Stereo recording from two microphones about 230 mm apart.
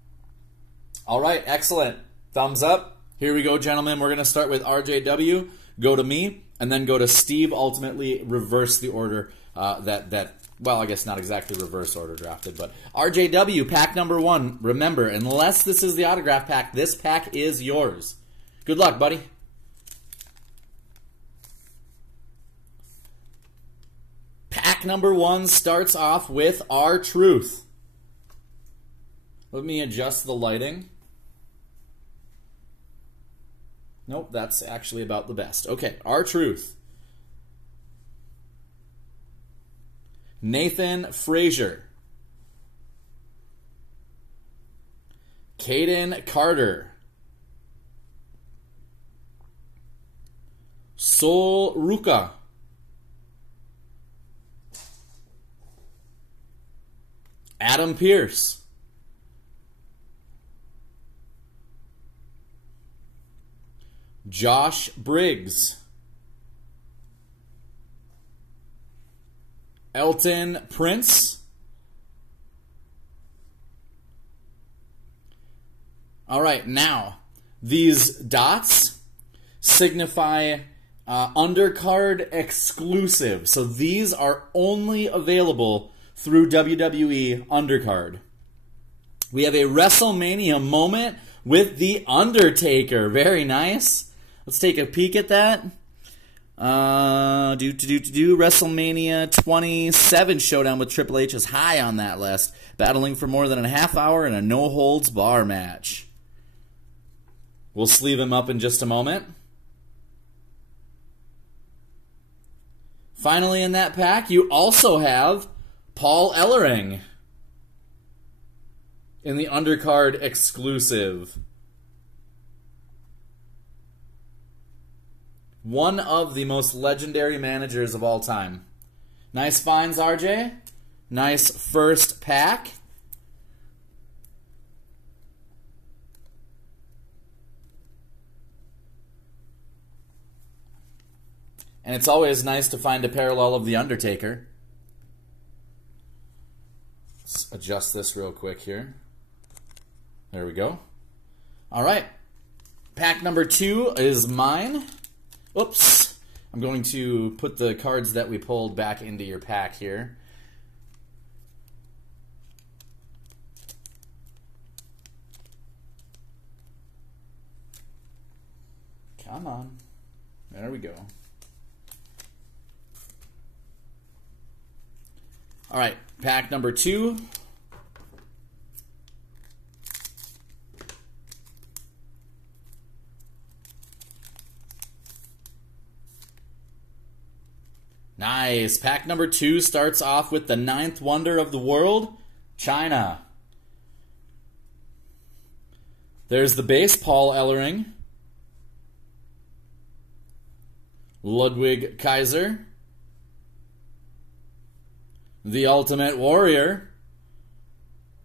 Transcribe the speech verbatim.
All right, excellent. Thumbs up. Here we go, gentlemen. We're going to start with R J W, go to me, and then go to Steve, ultimately reverse the order uh, that, that, well, I guess not exactly reverse order drafted, but R J W, pack number one. Remember, unless this is the autograph pack, this pack is yours. Good luck, buddy. Pack number one starts off with R-Truth. Let me adjust the lighting. Nope, that's actually about the best. Okay, R-Truth. Nathan Frazier. Caden Carter. Sol Ruka. Adam Pierce. Josh Briggs. Elton Prince. All right, now, these dots signify uh, undercard exclusive. So these are only available through W W E undercard. We have a WrestleMania moment with The Undertaker. Very nice. Let's take a peek at that. Uh, do do do do WrestleMania twenty-seven showdown with Triple H is high on that list, battling for more than a half hour in a no holds bar match. We'll sleeve him up in just a moment. Finally, in that pack, you also have Paul Ellering in the undercard exclusive. One of the most legendary managers of all time. Nice finds, R J. Nice first pack. And it's always nice to find a parallel of The Undertaker. Let's adjust this real quick here. There we go. All right. Pack number two is mine. Oops. I'm going to put the cards that we pulled back into your pack here. Come on. There we go. All right, pack number two. Nice. Pack number two starts off with the ninth wonder of the world, Chyna. There's the base, Paul Ellering. Ludwig Kaiser. The Ultimate Warrior.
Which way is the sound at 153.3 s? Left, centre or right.
Right.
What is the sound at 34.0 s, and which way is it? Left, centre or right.
Speech, centre.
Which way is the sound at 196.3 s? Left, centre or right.
Right.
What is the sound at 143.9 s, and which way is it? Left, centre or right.
Speech, right.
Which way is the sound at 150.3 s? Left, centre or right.
Right.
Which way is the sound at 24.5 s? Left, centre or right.
Right.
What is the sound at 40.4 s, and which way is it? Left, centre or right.
Speech, right.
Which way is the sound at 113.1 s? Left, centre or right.
Right.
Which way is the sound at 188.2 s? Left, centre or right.
Right.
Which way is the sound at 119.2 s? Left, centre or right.
Centre.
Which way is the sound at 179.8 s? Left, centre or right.
Centre.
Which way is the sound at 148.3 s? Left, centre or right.
Right.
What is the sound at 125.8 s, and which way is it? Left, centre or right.
Speech, centre.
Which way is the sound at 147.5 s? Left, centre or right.
Right.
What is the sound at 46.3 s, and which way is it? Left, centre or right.
Speech, right.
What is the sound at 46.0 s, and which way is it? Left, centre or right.
Speech, right.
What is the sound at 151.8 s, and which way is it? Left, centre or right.
Speech, right.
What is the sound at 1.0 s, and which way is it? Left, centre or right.
Speech, centre.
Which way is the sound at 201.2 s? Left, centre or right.
Right.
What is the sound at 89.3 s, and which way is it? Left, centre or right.
Speech, right.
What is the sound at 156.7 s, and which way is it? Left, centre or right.
Speech, right.